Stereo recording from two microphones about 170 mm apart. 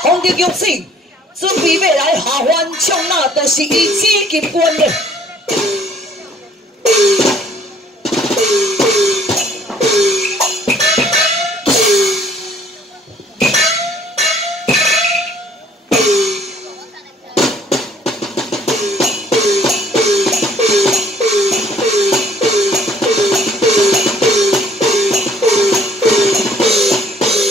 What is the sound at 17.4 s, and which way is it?
Music, centre (ahead or behind).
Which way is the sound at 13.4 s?
Centre (ahead or behind).